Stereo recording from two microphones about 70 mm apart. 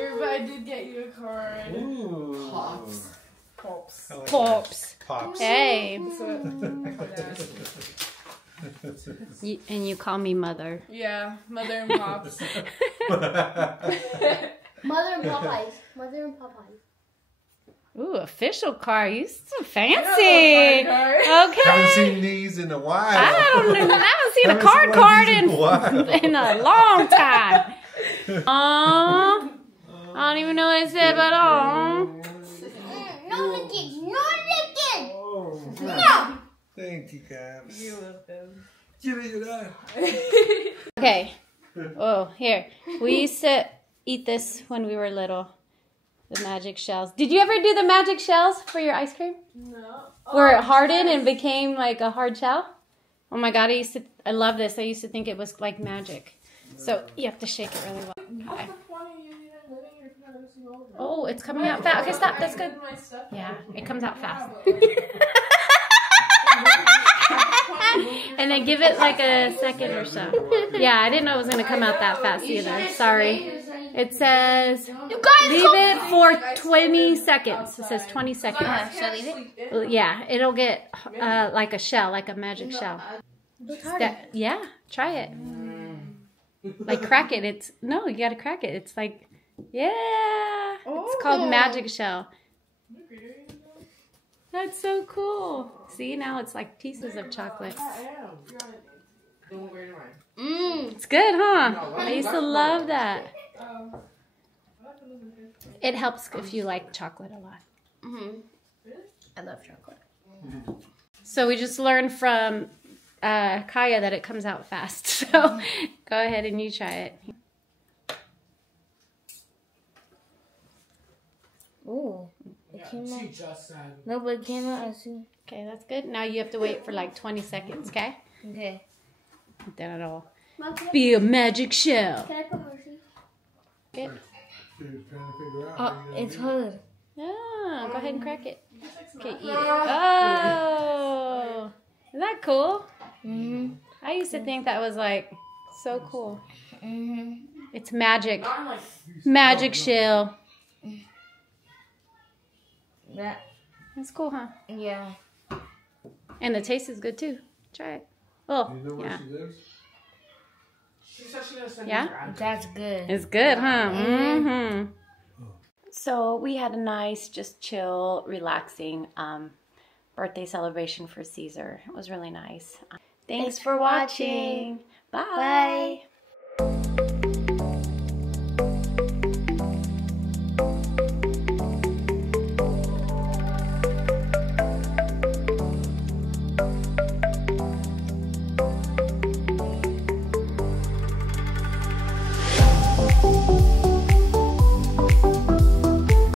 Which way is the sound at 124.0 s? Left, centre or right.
Centre.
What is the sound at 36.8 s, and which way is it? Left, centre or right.
A woman's voice, centre.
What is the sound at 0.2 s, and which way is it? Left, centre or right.
Speech, centre.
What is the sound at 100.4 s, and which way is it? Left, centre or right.
A woman's voice, centre.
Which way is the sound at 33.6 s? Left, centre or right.
Centre.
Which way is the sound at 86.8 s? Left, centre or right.
Centre.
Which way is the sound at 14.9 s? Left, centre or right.
Right.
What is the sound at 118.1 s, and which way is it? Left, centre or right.
Finger snapping, centre.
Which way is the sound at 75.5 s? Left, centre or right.
Left.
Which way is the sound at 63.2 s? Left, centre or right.
Centre.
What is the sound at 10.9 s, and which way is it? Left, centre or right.
Speech, centre.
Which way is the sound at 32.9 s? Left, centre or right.
Centre.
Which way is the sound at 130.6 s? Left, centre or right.
Left.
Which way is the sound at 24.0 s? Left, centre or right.
Centre.